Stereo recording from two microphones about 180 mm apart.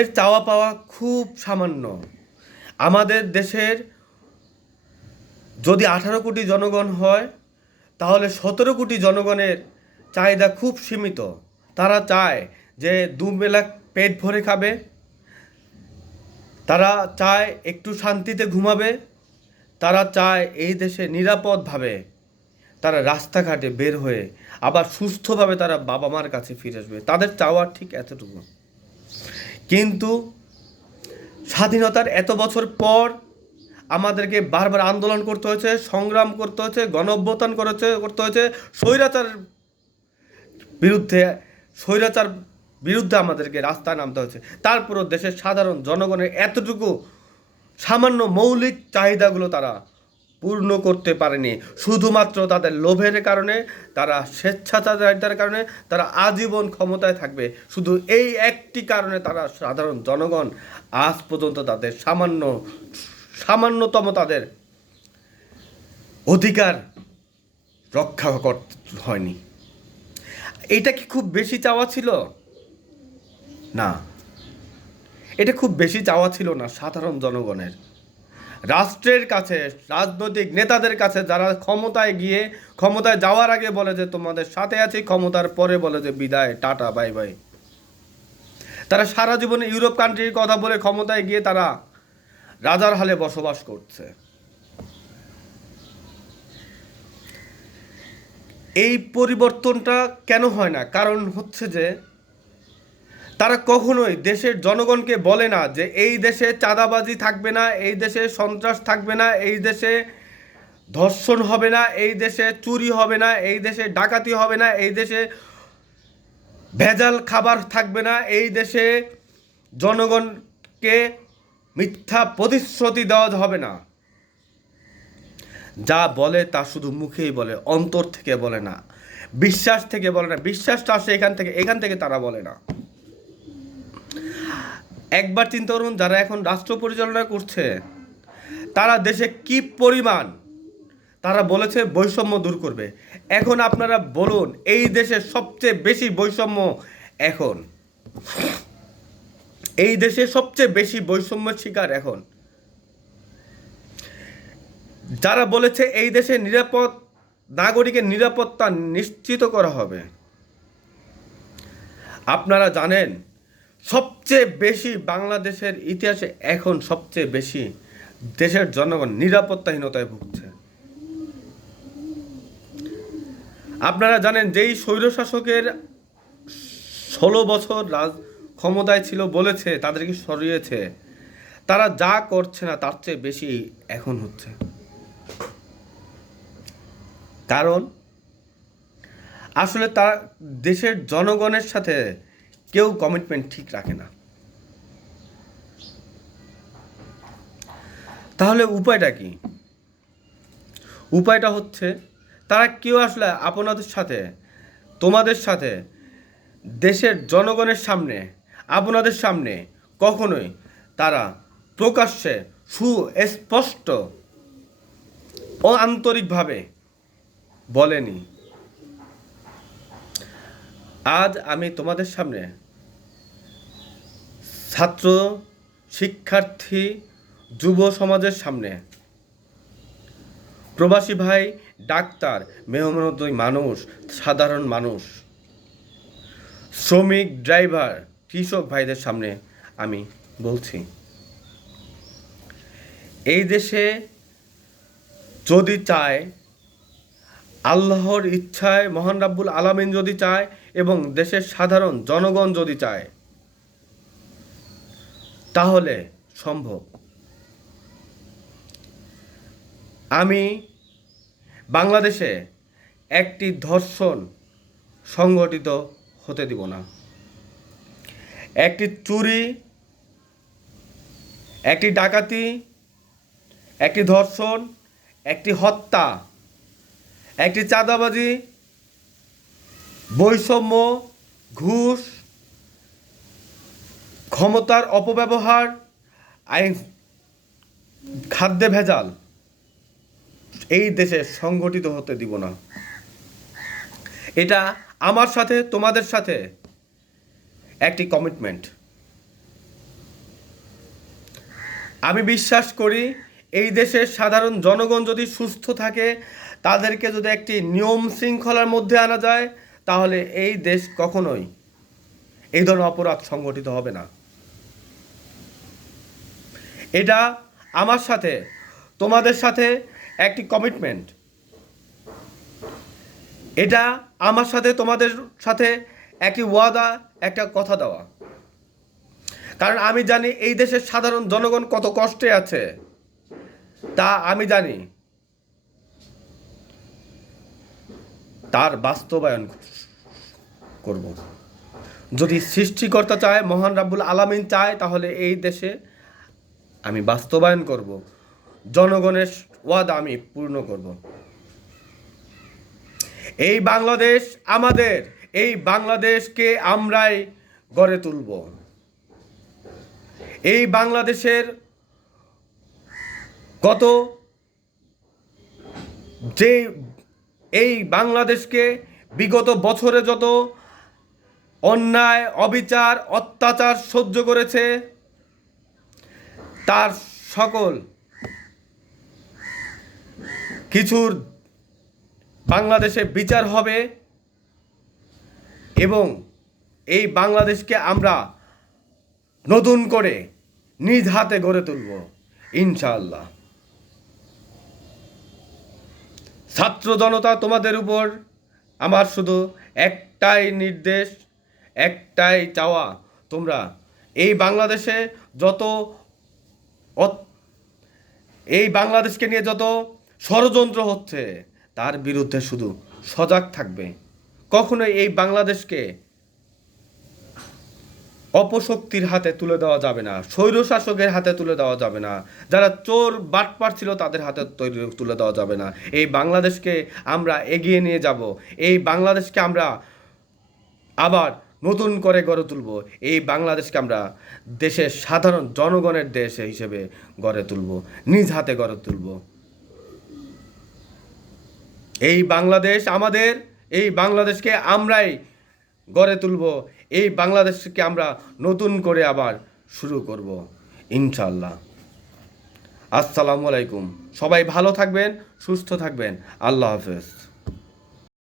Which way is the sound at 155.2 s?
10° left (ahead or behind).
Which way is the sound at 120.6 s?
10° left (ahead or behind).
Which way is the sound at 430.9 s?
5° left (ahead or behind).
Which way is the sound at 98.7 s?
15° left (ahead or behind).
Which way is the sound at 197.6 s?
10° left (ahead or behind).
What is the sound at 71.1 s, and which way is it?
A man's voice, 10° left (ahead or behind).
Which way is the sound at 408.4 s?
10° left (ahead or behind).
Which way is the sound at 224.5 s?
10° left (ahead or behind).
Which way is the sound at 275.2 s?
15° left (ahead or behind).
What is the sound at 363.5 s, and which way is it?
Speech, 10° left (ahead or behind).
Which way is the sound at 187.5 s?
15° left (ahead or behind).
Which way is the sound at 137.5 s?
10° left (ahead or behind).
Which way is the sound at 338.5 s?
15° left (ahead or behind).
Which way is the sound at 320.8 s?
15° left (ahead or behind).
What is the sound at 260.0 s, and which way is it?
A man's voice, 10° left (ahead or behind).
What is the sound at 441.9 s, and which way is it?
A man's voice, 5° left (ahead or behind).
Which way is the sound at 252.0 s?
10° left (ahead or behind).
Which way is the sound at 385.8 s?
10° left (ahead or behind).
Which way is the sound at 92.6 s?
10° left (ahead or behind).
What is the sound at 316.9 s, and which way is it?
Speech, 15° left (ahead or behind).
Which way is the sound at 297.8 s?
15° left (ahead or behind).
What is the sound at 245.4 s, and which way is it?
Speech, 10° left (ahead or behind).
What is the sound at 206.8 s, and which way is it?
Speech, 10° left (ahead or behind).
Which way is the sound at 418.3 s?
5° left (ahead or behind).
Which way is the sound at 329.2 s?
10° left (ahead or behind).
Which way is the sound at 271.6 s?
15° left (ahead or behind).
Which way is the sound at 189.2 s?
15° left (ahead or behind).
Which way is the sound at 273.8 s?
10° left (ahead or behind).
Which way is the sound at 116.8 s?
15° left (ahead or behind).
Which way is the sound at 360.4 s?
10° left (ahead or behind).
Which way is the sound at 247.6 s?
10° left (ahead or behind).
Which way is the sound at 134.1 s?
10° left (ahead or behind).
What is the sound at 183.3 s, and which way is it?
Speech, 10° left (ahead or behind).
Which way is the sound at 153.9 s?
10° left (ahead or behind).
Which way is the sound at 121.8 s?
15° left (ahead or behind).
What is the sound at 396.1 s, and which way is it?
A man's voice, 5° left (ahead or behind).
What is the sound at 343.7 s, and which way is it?
Speech, 15° left (ahead or behind).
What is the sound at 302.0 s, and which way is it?
Speech, 15° left (ahead or behind).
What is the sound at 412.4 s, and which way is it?
A man's voice, 5° left (ahead or behind).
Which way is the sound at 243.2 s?
10° left (ahead or behind).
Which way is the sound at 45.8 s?
10° left (ahead or behind).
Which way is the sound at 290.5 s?
15° left (ahead or behind).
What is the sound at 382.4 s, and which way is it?
A man's voice, 10° left (ahead or behind).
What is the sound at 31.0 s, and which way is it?
A man's voice, 15° left (ahead or behind).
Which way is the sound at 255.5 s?
10° left (ahead or behind).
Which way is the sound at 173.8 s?
10° left (ahead or behind).